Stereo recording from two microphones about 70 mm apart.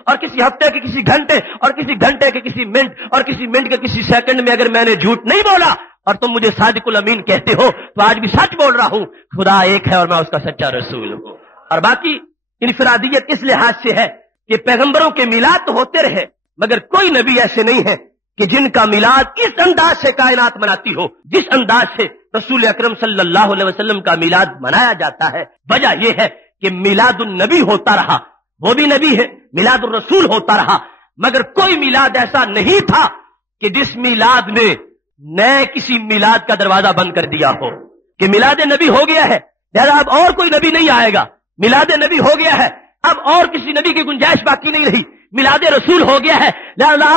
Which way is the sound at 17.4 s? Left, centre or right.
Right.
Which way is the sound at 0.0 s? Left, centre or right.
Right.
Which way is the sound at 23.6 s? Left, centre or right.
Right.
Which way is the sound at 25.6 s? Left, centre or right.
Right.